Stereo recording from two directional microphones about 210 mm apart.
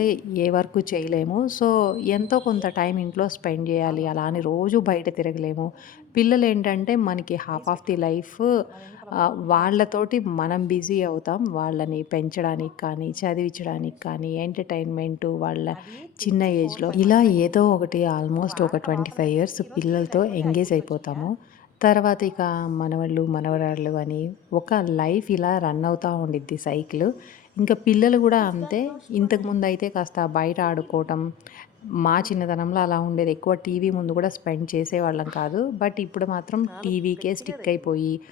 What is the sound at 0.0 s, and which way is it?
A woman's voice, 40° left (ahead or behind).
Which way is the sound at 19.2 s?
40° left (ahead or behind).